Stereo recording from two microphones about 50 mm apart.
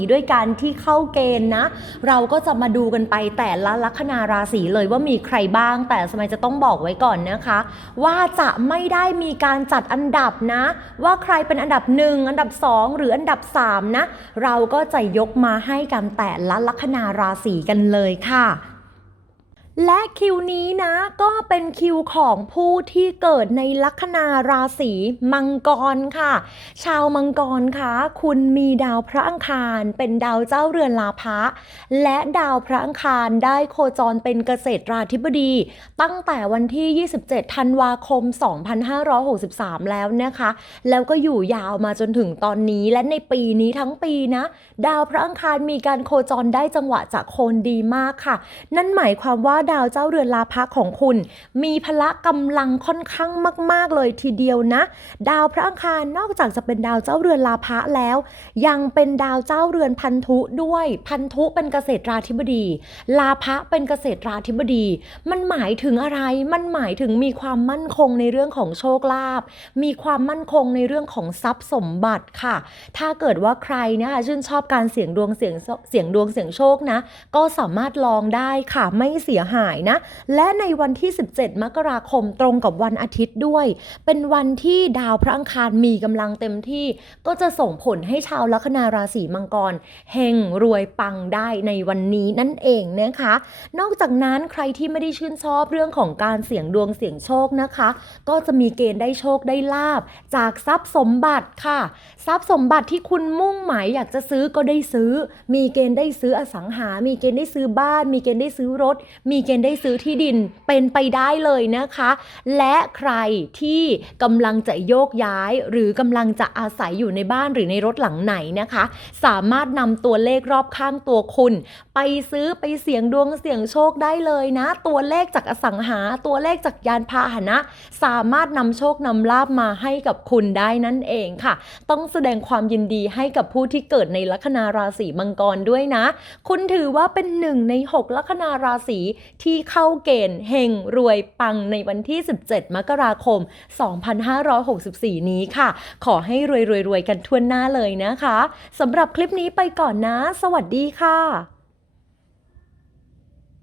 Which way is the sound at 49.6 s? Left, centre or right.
Right.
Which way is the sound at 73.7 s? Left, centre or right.
Right.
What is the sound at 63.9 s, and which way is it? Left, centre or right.
A woman's voice, centre.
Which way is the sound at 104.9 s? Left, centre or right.
Right.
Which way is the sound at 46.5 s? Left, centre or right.
Right.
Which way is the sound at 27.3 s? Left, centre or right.
Right.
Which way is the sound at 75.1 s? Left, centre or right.
Right.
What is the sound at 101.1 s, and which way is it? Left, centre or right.
Speech, right.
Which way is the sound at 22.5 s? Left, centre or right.
Centre.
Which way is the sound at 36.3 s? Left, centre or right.
Right.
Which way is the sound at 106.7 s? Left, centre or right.
Right.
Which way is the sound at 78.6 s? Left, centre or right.
Right.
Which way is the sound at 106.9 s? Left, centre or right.
Right.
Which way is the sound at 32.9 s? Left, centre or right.
Centre.